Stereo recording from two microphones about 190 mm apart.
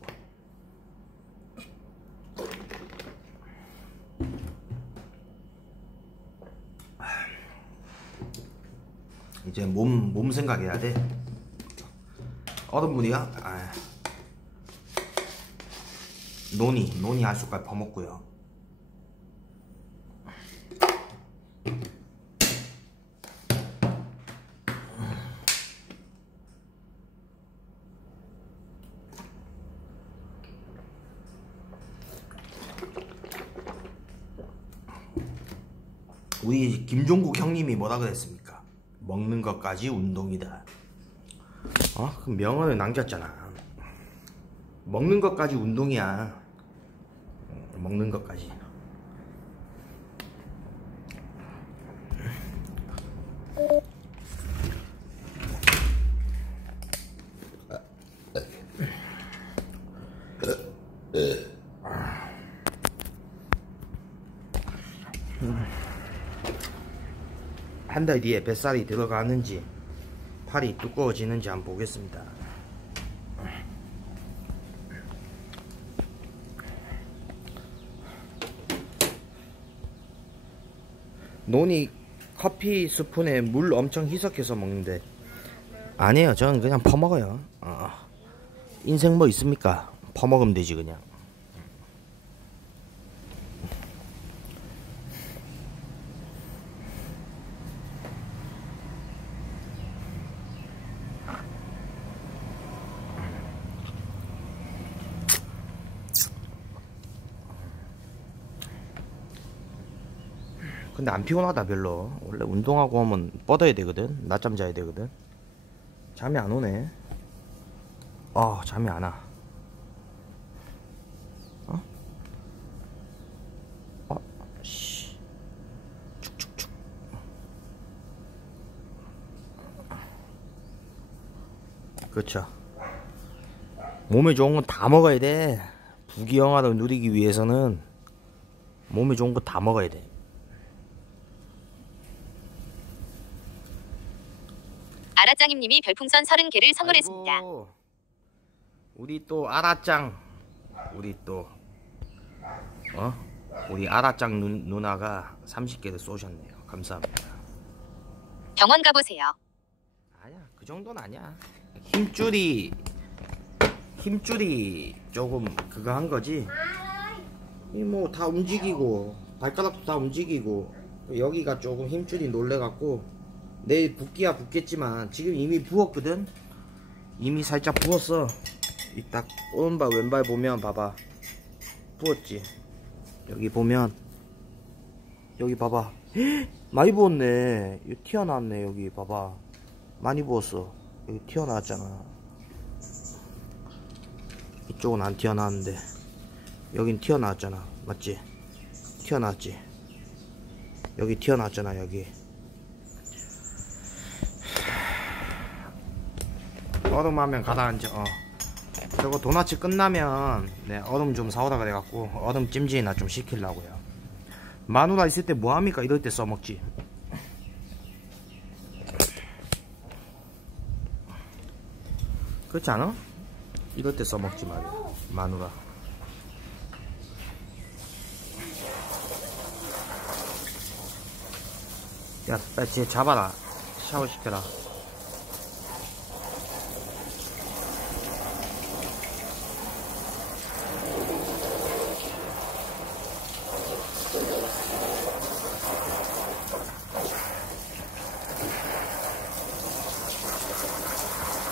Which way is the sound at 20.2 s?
10° left (ahead or behind).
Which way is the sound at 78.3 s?
30° right (ahead or behind).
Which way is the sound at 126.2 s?
35° right (ahead or behind).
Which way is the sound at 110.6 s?
Centre (ahead or behind).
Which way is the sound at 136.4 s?
15° left (ahead or behind).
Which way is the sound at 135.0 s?
25° left (ahead or behind).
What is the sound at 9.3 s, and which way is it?
Speech, 5° left (ahead or behind).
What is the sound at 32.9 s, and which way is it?
Boiling, centre (ahead or behind).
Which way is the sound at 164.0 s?
10° right (ahead or behind).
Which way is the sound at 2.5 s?
5° left (ahead or behind).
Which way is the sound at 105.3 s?
10° left (ahead or behind).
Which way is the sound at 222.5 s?
15° right (ahead or behind).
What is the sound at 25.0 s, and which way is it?
Finger snapping, 20° left (ahead or behind).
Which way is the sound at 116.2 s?
15° left (ahead or behind).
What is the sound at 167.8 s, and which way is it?
Speech, 20° right (ahead or behind).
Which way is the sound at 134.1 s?
10° left (ahead or behind).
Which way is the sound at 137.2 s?
25° left (ahead or behind).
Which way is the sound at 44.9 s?
5° right (ahead or behind).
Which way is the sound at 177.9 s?
10° left (ahead or behind).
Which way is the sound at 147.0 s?
20° right (ahead or behind).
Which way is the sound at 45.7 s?
5° right (ahead or behind).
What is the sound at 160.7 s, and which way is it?
Speech, centre (ahead or behind).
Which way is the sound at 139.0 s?
10° right (ahead or behind).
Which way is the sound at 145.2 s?
60° left (ahead or behind).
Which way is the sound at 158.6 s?
60° left (ahead or behind).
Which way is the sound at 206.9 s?
5° left (ahead or behind).